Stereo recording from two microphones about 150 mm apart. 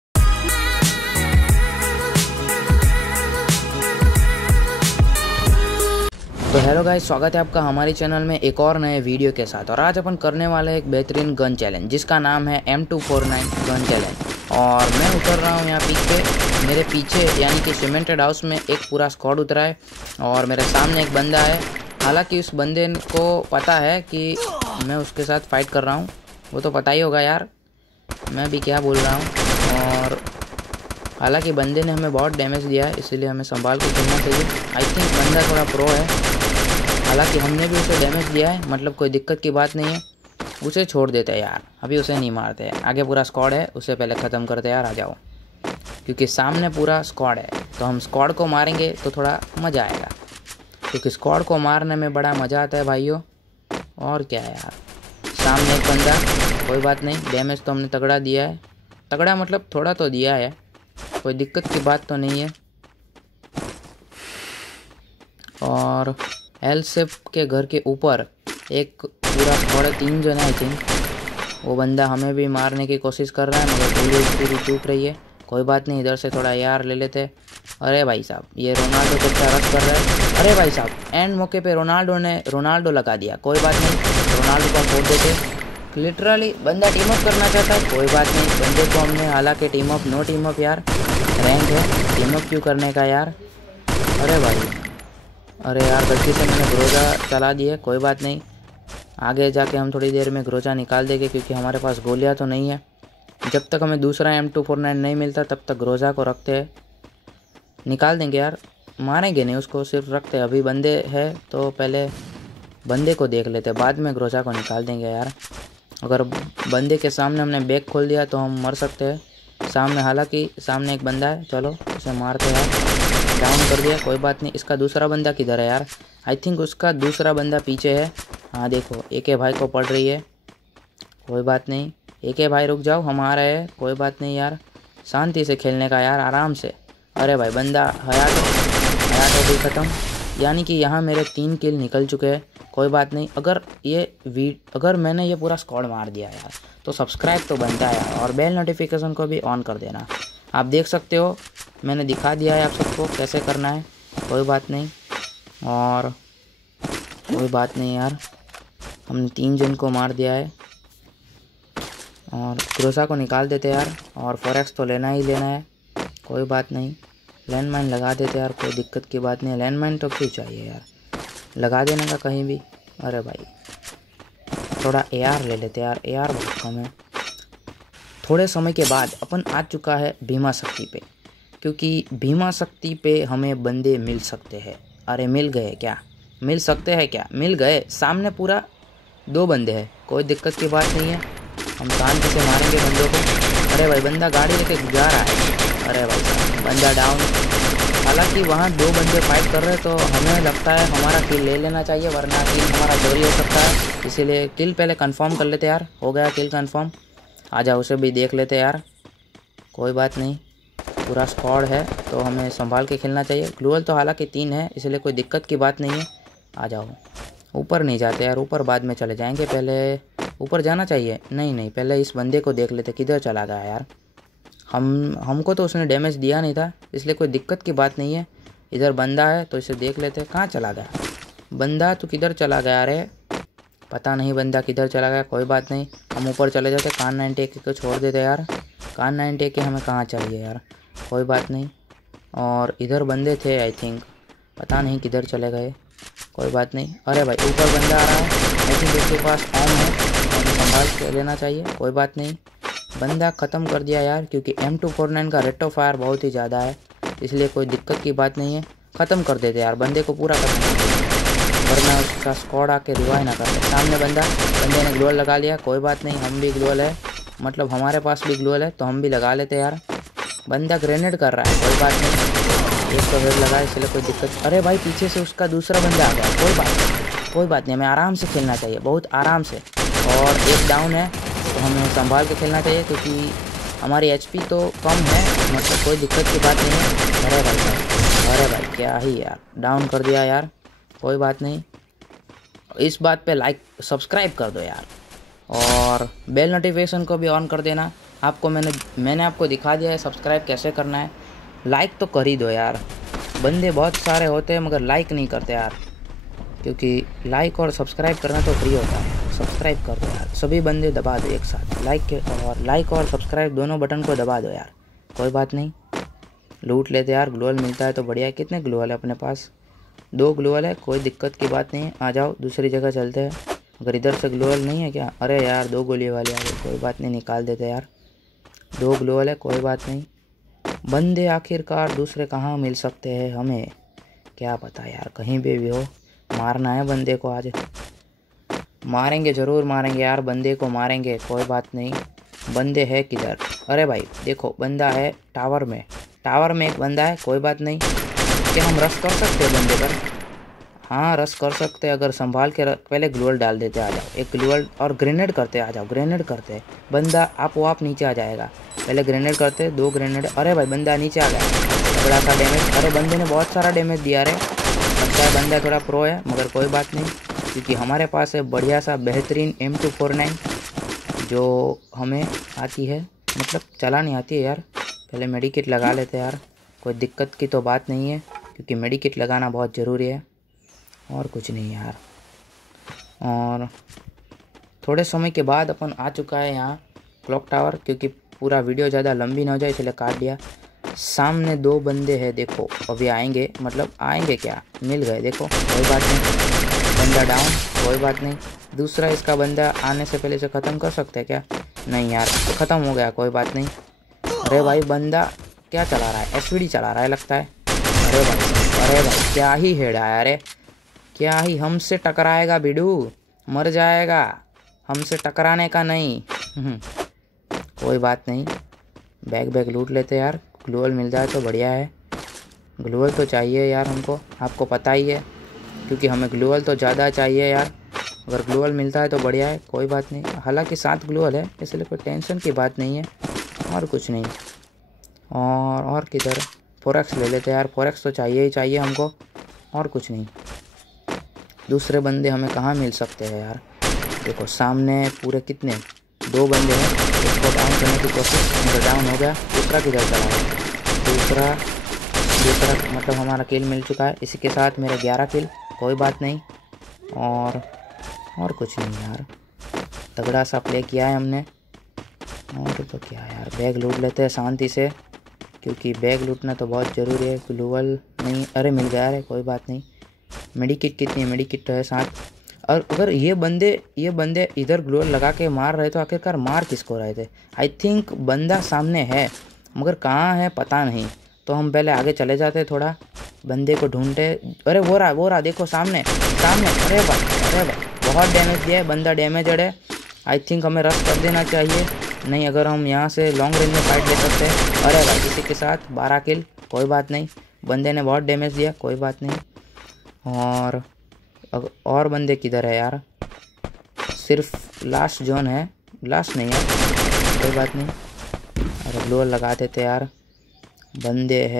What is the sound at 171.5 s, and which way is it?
Speech, 20° left (ahead or behind).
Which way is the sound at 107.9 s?
25° left (ahead or behind).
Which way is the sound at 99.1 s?
25° left (ahead or behind).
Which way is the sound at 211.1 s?
25° left (ahead or behind).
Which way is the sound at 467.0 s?
Centre (ahead or behind).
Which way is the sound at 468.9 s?
20° left (ahead or behind).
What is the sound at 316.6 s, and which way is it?
Speech, 15° left (ahead or behind).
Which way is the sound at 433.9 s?
20° left (ahead or behind).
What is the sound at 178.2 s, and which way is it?
Speech, 20° left (ahead or behind).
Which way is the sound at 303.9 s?
Centre (ahead or behind).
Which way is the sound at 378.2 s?
Centre (ahead or behind).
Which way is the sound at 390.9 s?
20° left (ahead or behind).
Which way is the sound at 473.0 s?
20° left (ahead or behind).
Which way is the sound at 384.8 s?
20° left (ahead or behind).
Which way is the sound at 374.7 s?
Centre (ahead or behind).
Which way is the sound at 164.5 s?
20° left (ahead or behind).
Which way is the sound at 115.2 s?
Centre (ahead or behind).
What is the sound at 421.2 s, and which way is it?
Speech, centre (ahead or behind).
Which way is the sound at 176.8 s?
Centre (ahead or behind).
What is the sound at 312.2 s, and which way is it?
Speech, centre (ahead or behind).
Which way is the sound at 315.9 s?
Centre (ahead or behind).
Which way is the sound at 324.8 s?
20° left (ahead or behind).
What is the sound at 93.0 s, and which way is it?
Speech, 25° left (ahead or behind).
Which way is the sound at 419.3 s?
20° left (ahead or behind).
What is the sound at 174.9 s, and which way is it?
Speech, 20° left (ahead or behind).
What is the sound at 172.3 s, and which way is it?
Speech, 20° left (ahead or behind).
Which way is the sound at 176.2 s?
Centre (ahead or behind).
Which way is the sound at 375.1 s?
15° left (ahead or behind).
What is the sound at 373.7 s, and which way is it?
Speech, 20° left (ahead or behind).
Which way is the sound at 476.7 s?
20° left (ahead or behind).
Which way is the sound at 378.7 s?
15° left (ahead or behind).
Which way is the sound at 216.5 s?
25° left (ahead or behind).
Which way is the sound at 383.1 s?
15° left (ahead or behind).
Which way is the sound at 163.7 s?
Centre (ahead or behind).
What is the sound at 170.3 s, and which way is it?
Speech, 20° left (ahead or behind).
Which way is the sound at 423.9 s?
Centre (ahead or behind).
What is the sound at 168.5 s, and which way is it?
Speech, centre (ahead or behind).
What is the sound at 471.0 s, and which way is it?
Speech, centre (ahead or behind).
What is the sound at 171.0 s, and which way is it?
Thunk, centre (ahead or behind).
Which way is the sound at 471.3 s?
20° left (ahead or behind).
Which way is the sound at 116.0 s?
25° left (ahead or behind).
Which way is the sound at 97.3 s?
25° left (ahead or behind).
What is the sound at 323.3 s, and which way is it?
Speech, centre (ahead or behind).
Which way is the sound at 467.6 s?
20° left (ahead or behind).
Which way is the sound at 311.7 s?
Centre (ahead or behind).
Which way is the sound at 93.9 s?
Centre (ahead or behind).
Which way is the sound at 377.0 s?
20° left (ahead or behind).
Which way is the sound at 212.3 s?
25° left (ahead or behind).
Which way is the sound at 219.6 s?
25° left (ahead or behind).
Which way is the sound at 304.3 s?
15° left (ahead or behind).